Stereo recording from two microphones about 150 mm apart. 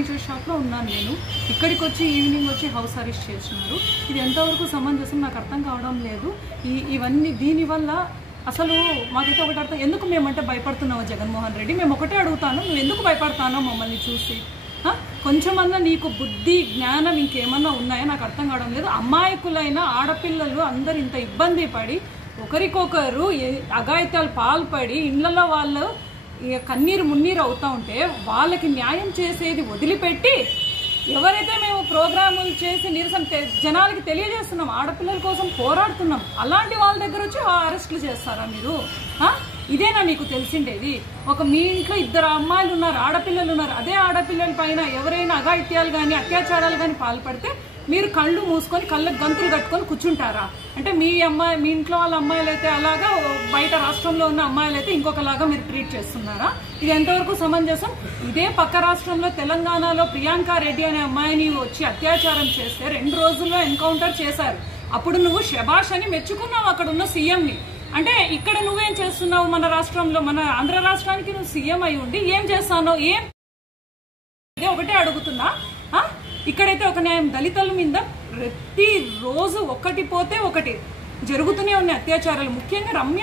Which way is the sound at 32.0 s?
10° right (ahead or behind).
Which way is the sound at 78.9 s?
Centre (ahead or behind).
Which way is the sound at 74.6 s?
5° right (ahead or behind).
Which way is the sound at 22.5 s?
10° right (ahead or behind).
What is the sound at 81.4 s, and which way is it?
A woman's voice, centre (ahead or behind).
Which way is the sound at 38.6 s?
20° right (ahead or behind).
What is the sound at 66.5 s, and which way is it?
A woman's voice, centre (ahead or behind).